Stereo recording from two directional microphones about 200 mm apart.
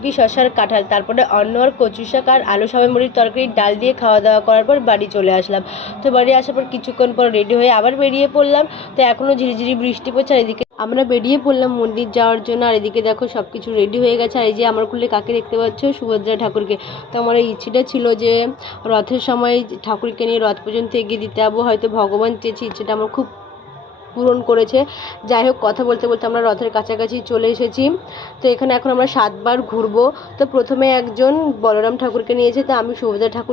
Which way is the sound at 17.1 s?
25° left (ahead or behind).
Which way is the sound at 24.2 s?
20° left (ahead or behind).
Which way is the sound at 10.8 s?
20° left (ahead or behind).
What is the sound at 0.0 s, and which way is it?
A woman's voice, 35° left (ahead or behind).